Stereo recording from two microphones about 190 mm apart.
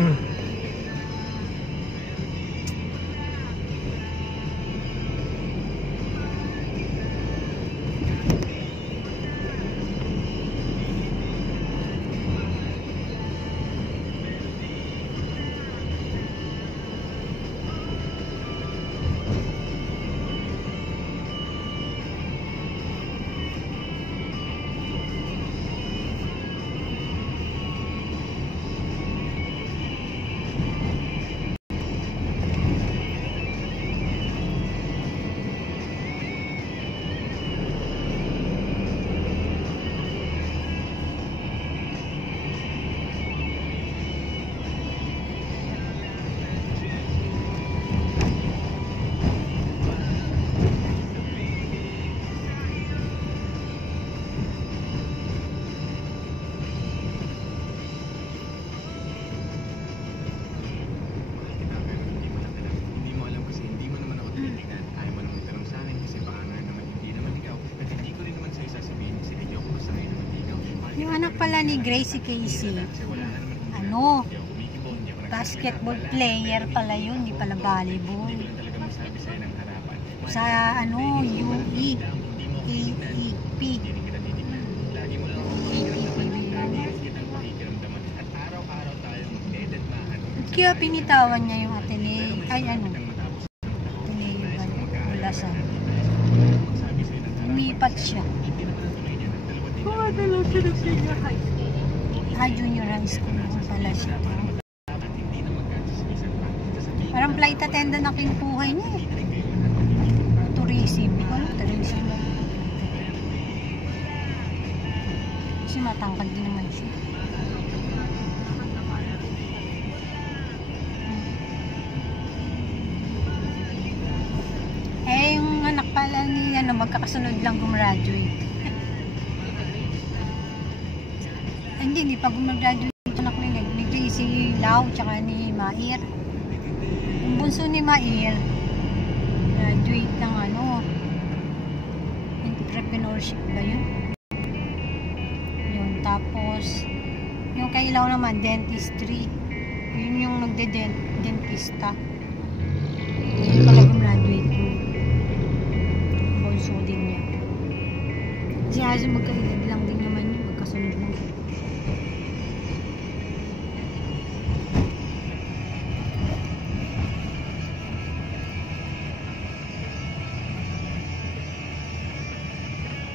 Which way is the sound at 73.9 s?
15° left (ahead or behind).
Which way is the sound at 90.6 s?
15° left (ahead or behind).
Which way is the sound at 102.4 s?
15° left (ahead or behind).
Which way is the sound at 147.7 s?
15° left (ahead or behind).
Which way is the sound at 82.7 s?
15° left (ahead or behind).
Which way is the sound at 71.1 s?
15° left (ahead or behind).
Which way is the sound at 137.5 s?
20° left (ahead or behind).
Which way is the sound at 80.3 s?
15° left (ahead or behind).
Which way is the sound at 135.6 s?
20° left (ahead or behind).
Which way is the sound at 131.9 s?
20° left (ahead or behind).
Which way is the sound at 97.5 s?
20° left (ahead or behind).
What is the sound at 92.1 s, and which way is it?
Vehicle, 15° left (ahead or behind).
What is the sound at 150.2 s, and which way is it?
A woman's voice, 15° left (ahead or behind).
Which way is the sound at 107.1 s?
20° left (ahead or behind).